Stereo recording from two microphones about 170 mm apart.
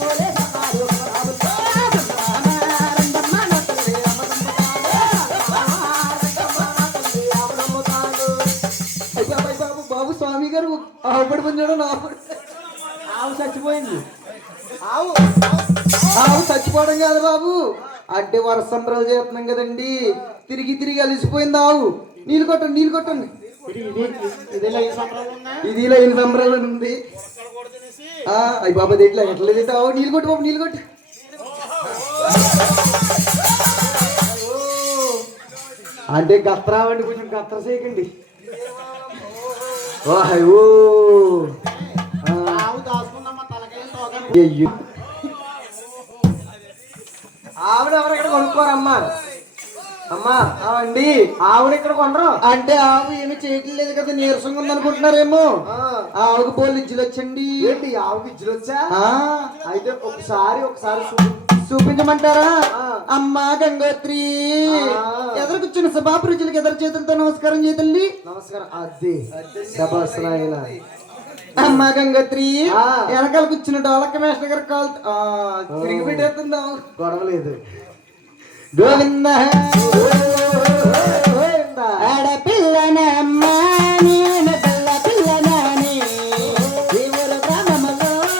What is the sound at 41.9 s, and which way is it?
Music, 20° right (ahead or behind).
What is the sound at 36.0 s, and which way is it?
Speech, 25° right (ahead or behind).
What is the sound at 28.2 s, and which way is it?
Speech, 25° right (ahead or behind).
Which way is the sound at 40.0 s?
25° right (ahead or behind).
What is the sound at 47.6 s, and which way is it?
A man's voice, 30° right (ahead or behind).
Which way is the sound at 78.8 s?
30° right (ahead or behind).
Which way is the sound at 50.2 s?
25° right (ahead or behind).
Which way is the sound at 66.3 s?
30° right (ahead or behind).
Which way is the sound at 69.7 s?
30° right (ahead or behind).